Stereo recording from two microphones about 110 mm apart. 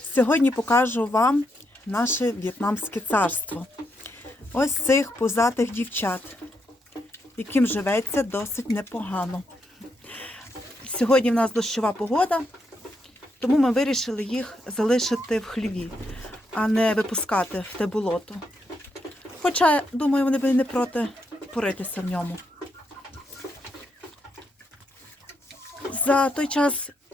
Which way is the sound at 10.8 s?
10° left (ahead or behind).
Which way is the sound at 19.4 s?
10° left (ahead or behind).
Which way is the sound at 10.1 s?
10° left (ahead or behind).